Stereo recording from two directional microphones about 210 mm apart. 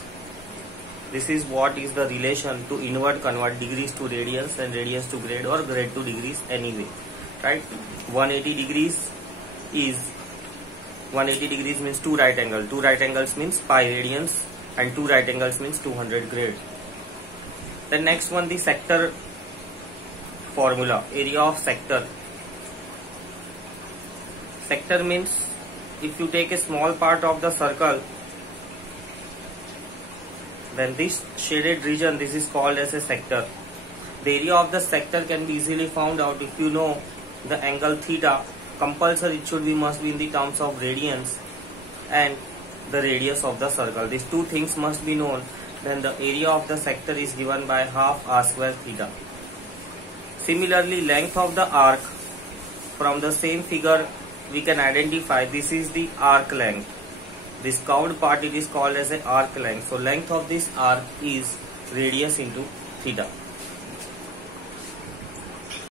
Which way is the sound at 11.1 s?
10° right (ahead or behind).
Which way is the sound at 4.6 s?
10° right (ahead or behind).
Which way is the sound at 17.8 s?
15° right (ahead or behind).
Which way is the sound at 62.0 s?
15° right (ahead or behind).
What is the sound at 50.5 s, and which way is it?
Speech, 10° right (ahead or behind).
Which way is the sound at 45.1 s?
10° right (ahead or behind).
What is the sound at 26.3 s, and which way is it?
Speech, 10° right (ahead or behind).